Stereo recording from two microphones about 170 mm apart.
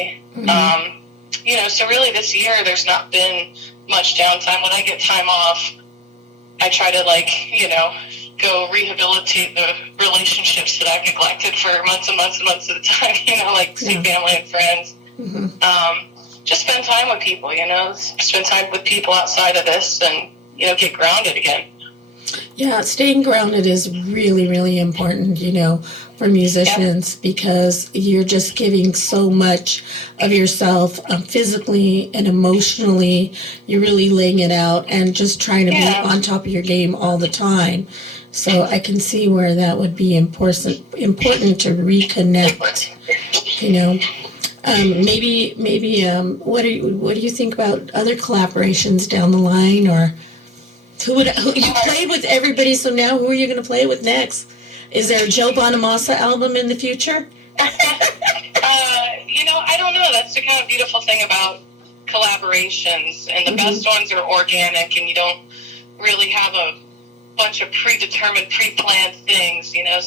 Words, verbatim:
Mm-hmm. Um, you know, so really this year there's not been much downtime. When I get time off, I try to, like, you know, go rehabilitate the relationships that I've neglected for months and months and months at a time, you know, like see yeah. family and friends. Mm-hmm. Um, just spend time with people, you know, spend time with people outside of this and, you know, get grounded again. Yeah, staying grounded is really, really important, you know, for musicians, yeah. because you're just giving so much of yourself um, physically and emotionally. You're really laying it out and just trying to yeah. be on top of your game all the time. So I can see where that would be important important to reconnect, you know. Um, maybe, maybe. Um, what do you what do you think about other collaborations down the line, or who would who, you played with everybody? So now, who are you going to play with next? Is there a Joe Bonamassa album in the future? uh, you know, I don't know. That's the kind of beautiful thing about collaborations, and the mm-hmm. best ones are organic, and you don't really have a bunch of predetermined, pre-planned things, you know.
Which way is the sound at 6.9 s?
45° right (ahead or behind).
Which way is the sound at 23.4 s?
45° right (ahead or behind).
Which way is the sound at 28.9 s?
45° right (ahead or behind).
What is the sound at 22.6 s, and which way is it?
Speech, 45° right (ahead or behind).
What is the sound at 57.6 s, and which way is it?
Baby laughter, 45° right (ahead or behind).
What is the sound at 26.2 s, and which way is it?
Speech, 45° right (ahead or behind).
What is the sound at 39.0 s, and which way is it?
Speech, 40° right (ahead or behind).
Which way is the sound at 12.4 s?
45° right (ahead or behind).